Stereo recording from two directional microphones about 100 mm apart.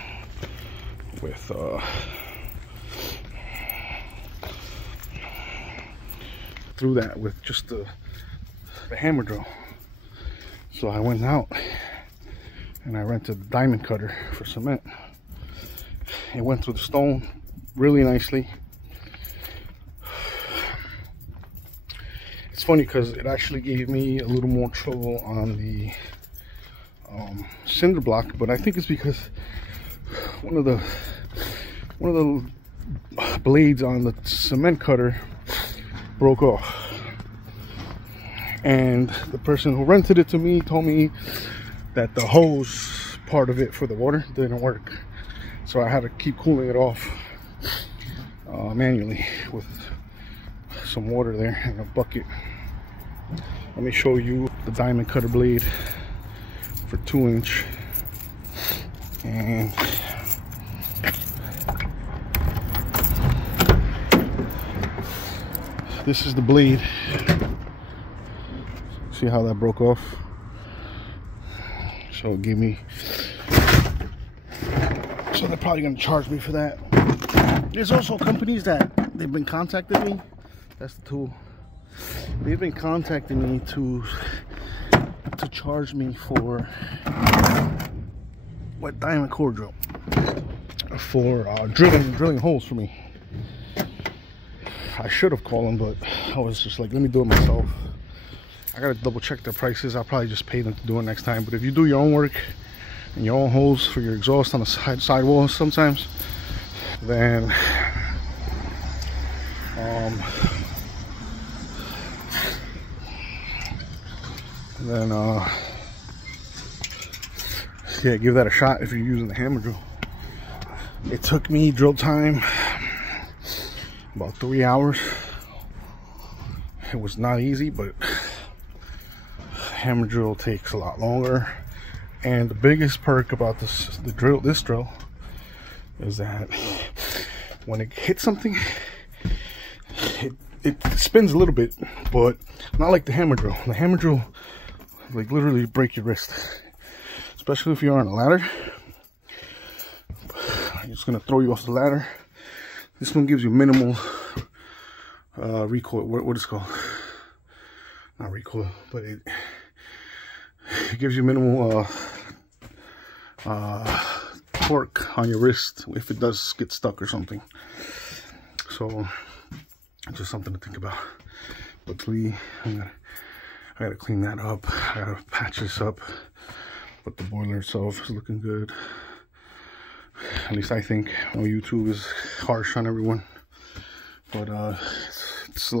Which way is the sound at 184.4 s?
60° left (ahead or behind).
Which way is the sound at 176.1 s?
35° left (ahead or behind).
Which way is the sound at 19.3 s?
30° left (ahead or behind).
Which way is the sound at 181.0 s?
25° left (ahead or behind).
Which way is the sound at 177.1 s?
20° left (ahead or behind).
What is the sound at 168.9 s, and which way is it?
Speech, 15° left (ahead or behind).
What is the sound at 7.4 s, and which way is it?
Speech, 20° left (ahead or behind).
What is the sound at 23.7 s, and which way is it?
Speech, 20° left (ahead or behind).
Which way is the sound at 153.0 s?
20° left (ahead or behind).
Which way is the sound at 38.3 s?
30° left (ahead or behind).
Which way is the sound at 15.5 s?
30° left (ahead or behind).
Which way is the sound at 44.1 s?
30° left (ahead or behind).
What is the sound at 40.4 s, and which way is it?
Speech, 30° left (ahead or behind).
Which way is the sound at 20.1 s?
30° left (ahead or behind).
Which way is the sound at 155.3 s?
50° left (ahead or behind).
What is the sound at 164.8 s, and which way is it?
Speech, 45° left (ahead or behind).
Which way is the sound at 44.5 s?
40° left (ahead or behind).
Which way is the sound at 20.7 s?
55° left (ahead or behind).